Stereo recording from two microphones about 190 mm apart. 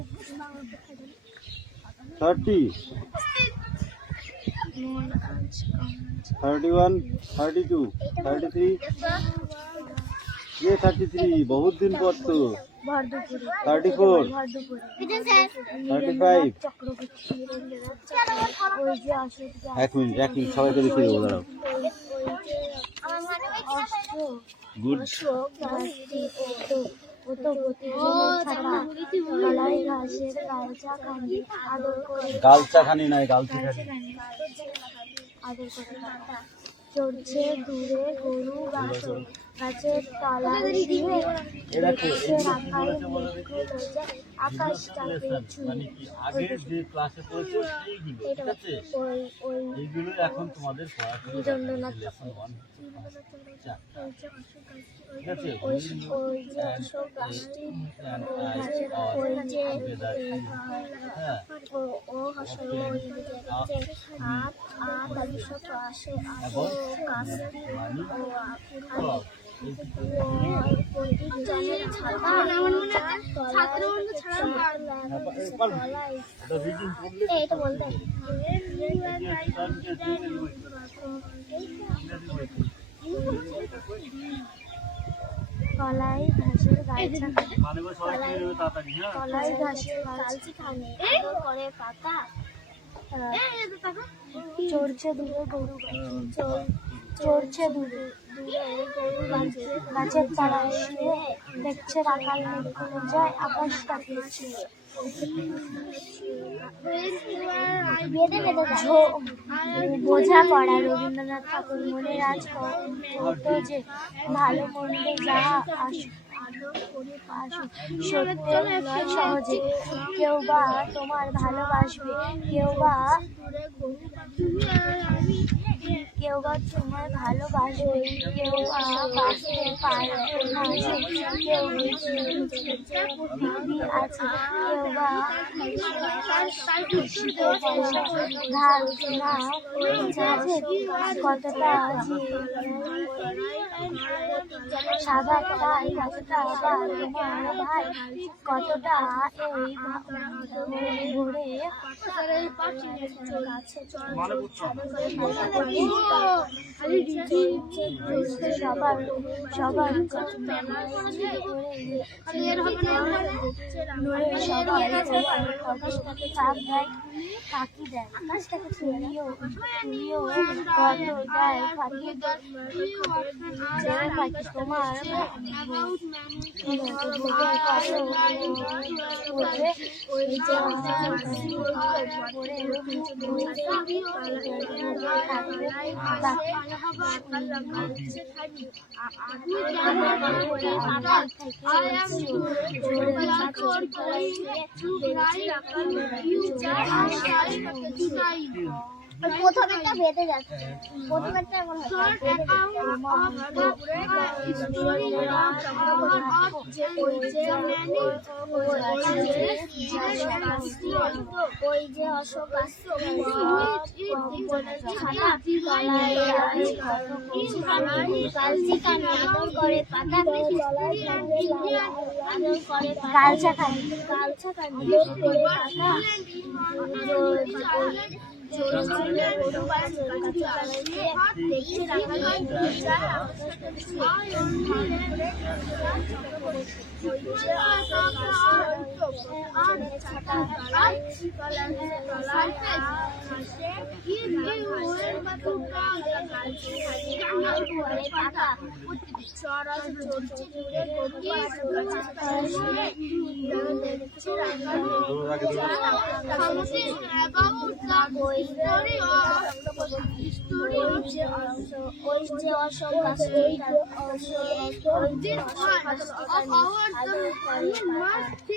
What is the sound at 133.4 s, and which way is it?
Speech, centre (ahead or behind).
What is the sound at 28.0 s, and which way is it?
A child's voice, 20° left (ahead or behind).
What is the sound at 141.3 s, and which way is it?
Bird, 5° left (ahead or behind).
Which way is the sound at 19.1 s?
20° left (ahead or behind).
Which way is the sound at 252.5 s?
25° left (ahead or behind).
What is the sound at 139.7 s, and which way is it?
Speech, 25° left (ahead or behind).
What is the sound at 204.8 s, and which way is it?
A child's voice, 25° left (ahead or behind).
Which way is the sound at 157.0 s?
10° right (ahead or behind).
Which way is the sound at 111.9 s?
Centre (ahead or behind).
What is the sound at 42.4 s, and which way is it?
Speech, 25° left (ahead or behind).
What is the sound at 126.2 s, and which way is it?
Speech, centre (ahead or behind).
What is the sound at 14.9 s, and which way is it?
A child's voice, 40° left (ahead or behind).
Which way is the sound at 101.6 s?
5° left (ahead or behind).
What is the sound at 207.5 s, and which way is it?
A child's voice, 25° left (ahead or behind).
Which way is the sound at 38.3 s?
25° left (ahead or behind).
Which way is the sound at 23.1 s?
20° right (ahead or behind).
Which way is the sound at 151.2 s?
Centre (ahead or behind).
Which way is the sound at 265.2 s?
25° left (ahead or behind).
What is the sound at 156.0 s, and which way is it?
Speech, 25° left (ahead or behind).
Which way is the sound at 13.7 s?
30° left (ahead or behind).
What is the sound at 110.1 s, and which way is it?
Speech, centre (ahead or behind).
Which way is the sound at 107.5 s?
25° left (ahead or behind).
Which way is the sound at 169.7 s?
25° left (ahead or behind).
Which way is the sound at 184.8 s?
25° left (ahead or behind).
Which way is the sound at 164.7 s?
15° left (ahead or behind).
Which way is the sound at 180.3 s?
25° left (ahead or behind).